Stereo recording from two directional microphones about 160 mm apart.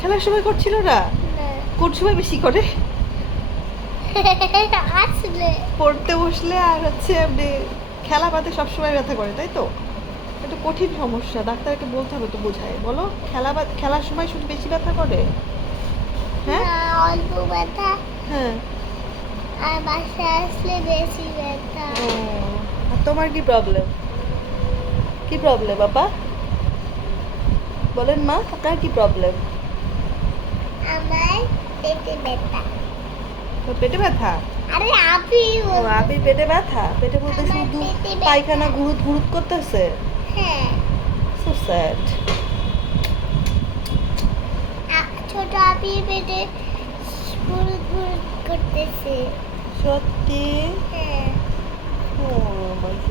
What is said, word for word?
খেলার সময় করছিল না? কোন সময় বেশি করে? আসলে পড়তে বসলে আর হচ্ছে আপনি খেলা বাদে সবসময় ব্যথা করে, তাই তো? এটা কঠিন সমস্যা, ডাক্তারকে বলতে হবে তো বোঝায়। বলো, খেলা বা খেলার সময় শুধু বেশি ব্যথা করে? হ্যাঁ, অল্প ব্যথা। হ্যাঁ, আর বাসায় আসলে বেশি ব্যথা। ও, আর তোমার কি প্রবলেম? কি প্রবলেম বাবা বলেন? মা, আপনার কি প্রবলেম? আমার পেটে ব্যথা। পেটে ব্যথা? আরে আপনি ও আপনি পেটে ব্যথা? পেটে বলতে শুধু পায়খানা গুরুত গুরুত করতেছে? হ্যাঁ। So sad. ছোট আপনি পেটে গুরুত গুরুত করতেছে? সত্যি? হ্যাঁ। ও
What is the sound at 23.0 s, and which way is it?
Child singing, 25° right (ahead or behind).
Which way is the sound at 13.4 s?
5° right (ahead or behind).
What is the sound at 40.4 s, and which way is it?
A child's voice, 55° right (ahead or behind).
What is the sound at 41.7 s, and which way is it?
Speech, 20° right (ahead or behind).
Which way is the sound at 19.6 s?
25° right (ahead or behind).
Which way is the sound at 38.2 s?
20° right (ahead or behind).